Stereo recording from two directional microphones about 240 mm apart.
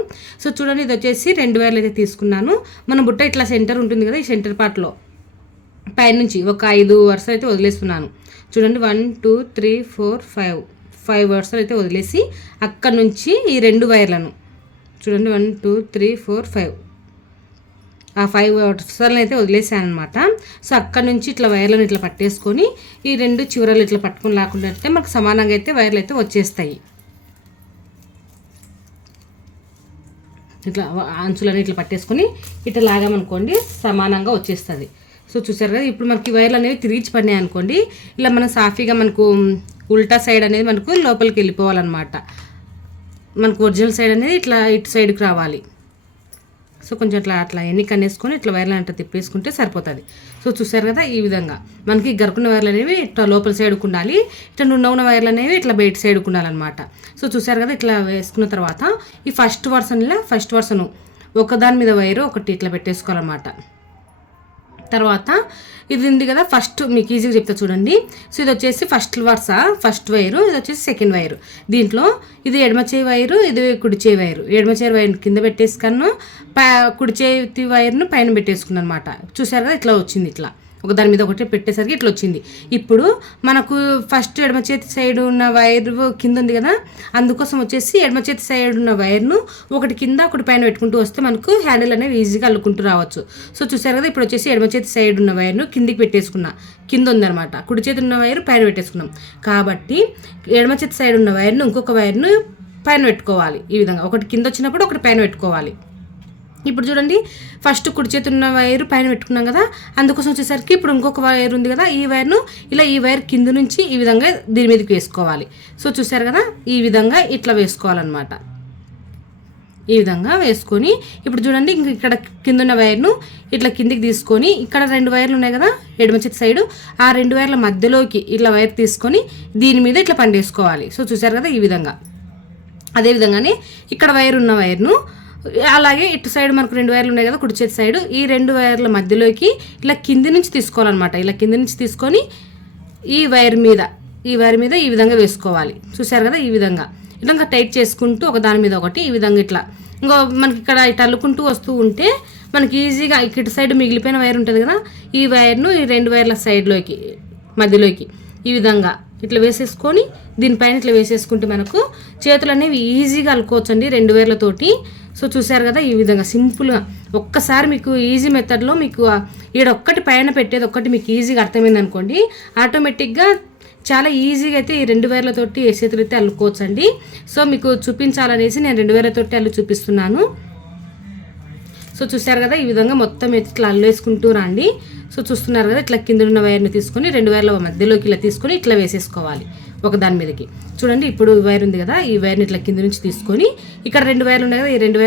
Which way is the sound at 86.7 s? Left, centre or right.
Left.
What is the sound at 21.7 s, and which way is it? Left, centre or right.
Speech, left.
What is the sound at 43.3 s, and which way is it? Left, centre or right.
A woman's voice, left.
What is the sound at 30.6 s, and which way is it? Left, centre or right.
Speech, left.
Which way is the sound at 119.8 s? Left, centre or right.
Left.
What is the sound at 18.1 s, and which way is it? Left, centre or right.
Speech, left.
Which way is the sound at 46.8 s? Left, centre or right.
Left.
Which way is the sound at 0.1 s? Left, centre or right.
Left.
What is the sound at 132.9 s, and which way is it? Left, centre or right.
A woman's voice, left.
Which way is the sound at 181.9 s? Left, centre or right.
Left.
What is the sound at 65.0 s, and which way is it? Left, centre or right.
Speech, left.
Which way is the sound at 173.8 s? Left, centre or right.
Left.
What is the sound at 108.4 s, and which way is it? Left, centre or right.
A woman's voice, left.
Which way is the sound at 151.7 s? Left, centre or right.
Left.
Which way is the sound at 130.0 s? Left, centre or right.
Left.